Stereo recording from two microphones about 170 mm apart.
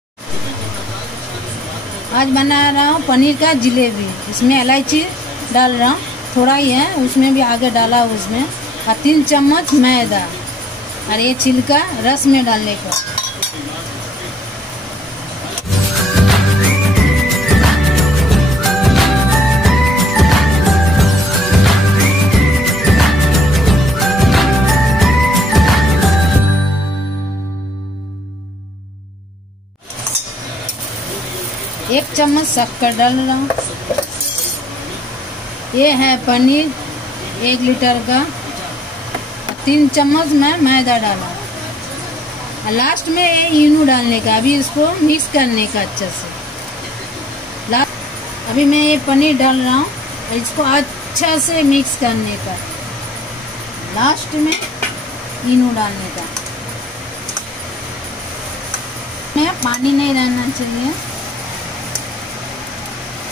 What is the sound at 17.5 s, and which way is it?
Music, centre (ahead or behind).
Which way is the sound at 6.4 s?
65° left (ahead or behind).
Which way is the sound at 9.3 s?
60° left (ahead or behind).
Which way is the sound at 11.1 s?
65° left (ahead or behind).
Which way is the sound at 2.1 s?
60° left (ahead or behind).